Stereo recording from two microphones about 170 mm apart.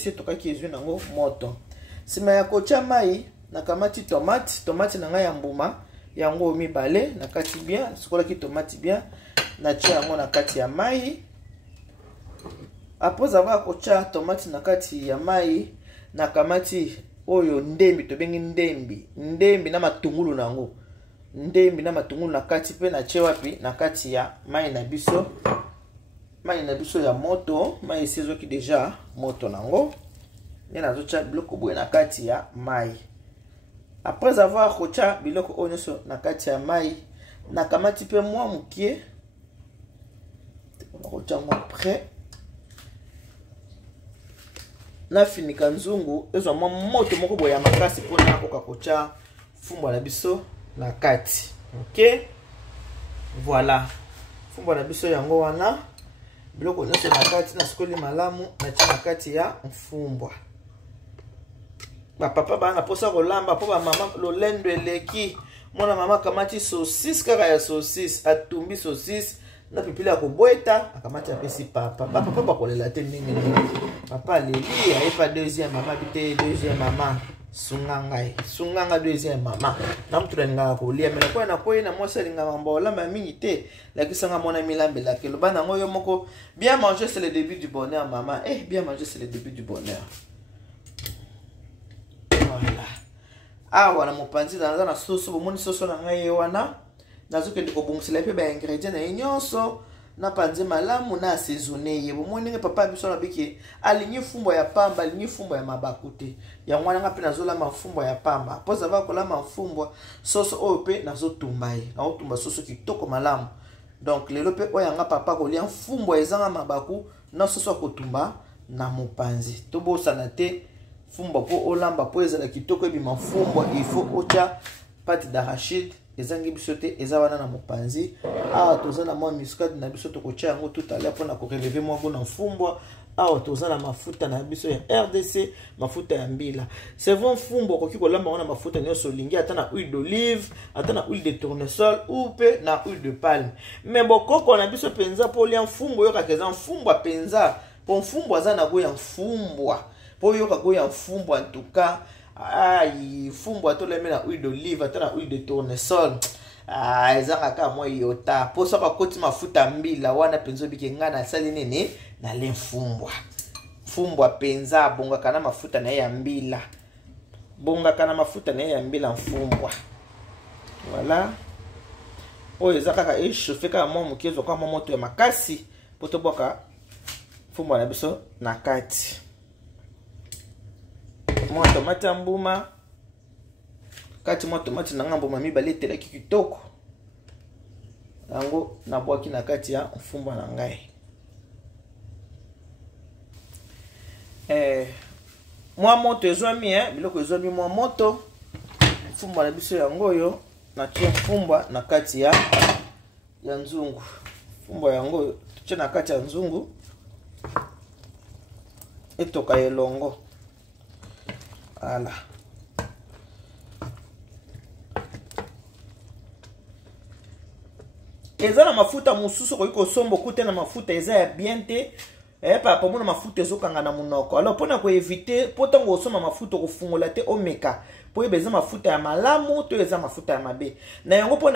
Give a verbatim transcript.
Tokaki ezwi nango moto. Sima ya kocha mai nakamati tomate, tomate na ngai ya mbuma yango mibale nakati bien, sikola ki tomate bien na tia yango na kati ya mai. Après avoir kocha tomate na kati ya mai nakamati oyo ndembi to bengi ndembi, ndembi na matungulu nango. Ndembi na matungulu na kati pe na tia wapi na kati ya mai na biso. Mai na biso ya moto, mai sezo ki deja moto nango. Yana zocha biloko boye na kati ya mai. Après avoir kocha biloko oyo so na kati ya mai, nakamati pe mwa mukie. Kocha mwa prêt. Na finika nzungu ezo mwa moto moko boye ya makasi pona koka kocha fumba na biso na kati. OK? Voilà. Fumba na biso yango wana. Biloko nyonso na kati na sikoli malamu na tia na kati ya mfumbwa. Ba papa bana posa kolamba po ba mama lolendo eleki. Mwana mama kamati saucisse kaka ya saucisse, atumbi saucisse na pipila ko boeta akamati apesi papa. Ba papa ba kolela te ndenge ndenge. Papa leli aye pa deuxième mama bité deuxième mama. Sungangai, sunganga deuxième mama. Namtrenga ko lia mela kwa na ko na mwasa linga mambola ma mingi te. La kisanga mona milambe la kelo bana ngoyo moko. Bien manger c'est le début du bonheur maman. Eh bien manger c'est le début du bonheur. Voilà. Ah wana mopanzi na na soso bomoni soso na ngai wana. Nazoke ndiko bongusela pe ba ingrédients na nyonso. Na panzi malamu na assaisonner ye bomoni papa biso na biki alinyi fumbo ya pamba alinyi fumbo ya mabakute ya mwana ngapi nazola mafumbo ya pamba poza va kola mafumbo soso oyo pe nazotumba ye na otumba soso kitoko malamu donc lelo pe oya nga papa ko lia fumbo ezanga mabaku na soso kotumba na mopanzi to bosana te fumbo po olamba po ezala kitoko ebi mafumbo il faut ocha pâte d'arachide ezangi biso te ezawana na mopanzi awa tozana mwa muscade na biso tokocha yango tout à l'heure pona ko relever mwa bona mfumbwa awa tozana mafuta na biso ya R D C mafuta ya mbila c'est bon fumbo koki kolamba wana mafuta nyonso lingi ata na huile d'olive ata na huile de tournesol ou pe na huile de palme mais bokoko na biso penza po lia mfumbo yoka keza mfumbwa penza po mfumbwa za na go ya mfumbwa po yoka go ya mfumbwa en tout cas. Aïe, fumbo to le mena huile d'olive ata na huile de tournesol. Ah, ezanga ka mwa yota. Po so ka koti mafuta mbila wana penzo bike ngana sali nene na le fumbwa. Fumbwa penza bonga kana mafuta na ya mbila. Bonga kana mafuta na ya mbila mfumbwa. Voilà. O ezaka ka échauffer ka mwa mukezo kwa mwa moto ya makasi po to boka fumbwa na biso na kati. Mwa tomate mbuma kati mwa tomate na ngambuma mibale telaki kitoko yango na bwaki na kati ya mfumba na ngai eh mwa moto ezwami eh biloko ezwami mwa moto mfumba na biso yango yo na tia mfumba na kati ya ya nzungu mfumba yango tia na kati ya nzungu etoka elongo. Voilà. Eza na mafuta mususu ko iko sombo kute na mafuta eza ya bien te eh pa pomona mafuta ezokanga na munoko alors pona ko éviter potango osoma mafuta ko fungola te omeka po ebeza mafuta ya malamu to eza mafuta ya mabe na yango pona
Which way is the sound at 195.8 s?
15° right (ahead or behind).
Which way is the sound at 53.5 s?
10° right (ahead or behind).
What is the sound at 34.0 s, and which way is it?
Speech, 15° right (ahead or behind).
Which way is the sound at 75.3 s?
15° right (ahead or behind).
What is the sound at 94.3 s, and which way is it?
Speech, centre (ahead or behind).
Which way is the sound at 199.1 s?
20° right (ahead or behind).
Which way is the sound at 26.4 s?
20° right (ahead or behind).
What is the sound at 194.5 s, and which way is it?
Speech, centre (ahead or behind).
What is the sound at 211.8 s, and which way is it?
Speech, centre (ahead or behind).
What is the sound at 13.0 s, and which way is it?
Speech, 15° right (ahead or behind).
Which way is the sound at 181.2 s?
20° left (ahead or behind).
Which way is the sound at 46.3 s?
10° left (ahead or behind).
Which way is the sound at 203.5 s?
25° right (ahead or behind).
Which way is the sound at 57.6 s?
10° right (ahead or behind).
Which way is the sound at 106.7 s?
5° right (ahead or behind).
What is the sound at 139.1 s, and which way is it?
Speech, 10° left (ahead or behind).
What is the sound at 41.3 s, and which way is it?
Speech, 20° right (ahead or behind).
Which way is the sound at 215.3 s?
25° left (ahead or behind).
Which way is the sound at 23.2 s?
10° right (ahead or behind).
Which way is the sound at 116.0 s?
Centre (ahead or behind).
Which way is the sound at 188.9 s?
5° right (ahead or behind).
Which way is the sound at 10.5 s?
15° right (ahead or behind).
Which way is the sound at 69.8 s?
15° right (ahead or behind).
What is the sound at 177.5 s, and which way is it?
Speech, 5° left (ahead or behind).